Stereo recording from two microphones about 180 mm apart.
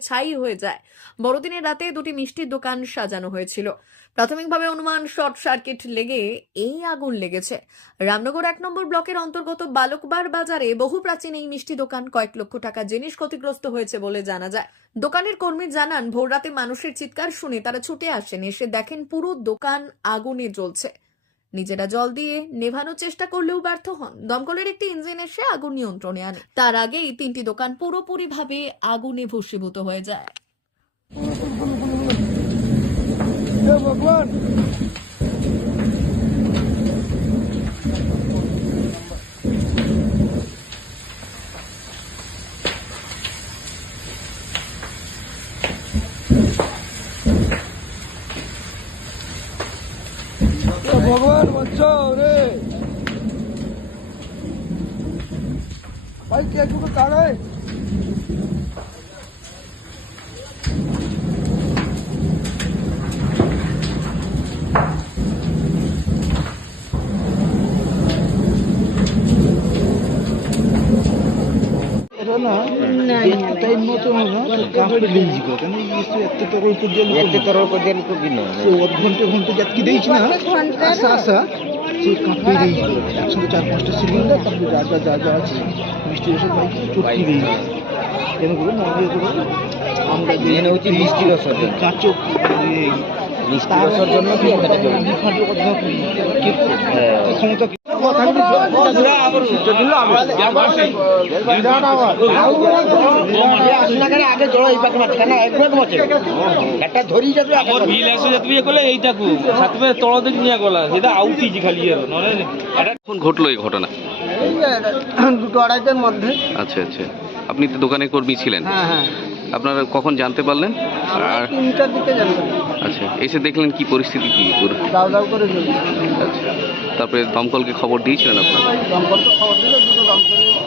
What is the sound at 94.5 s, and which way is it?
Speech, 40° right (ahead or behind).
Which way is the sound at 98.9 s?
55° right (ahead or behind).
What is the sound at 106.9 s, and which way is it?
A man's voice, 55° right (ahead or behind).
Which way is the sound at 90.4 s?
65° right (ahead or behind).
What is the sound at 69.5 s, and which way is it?
Thunder, 55° right (ahead or behind).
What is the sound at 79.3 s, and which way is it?
A woman's voice, 75° right (ahead or behind).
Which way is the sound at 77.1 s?
35° right (ahead or behind).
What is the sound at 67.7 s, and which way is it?
Vehicle, 30° right (ahead or behind).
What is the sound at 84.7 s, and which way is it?
Speech, 80° right.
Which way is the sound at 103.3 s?
55° right (ahead or behind).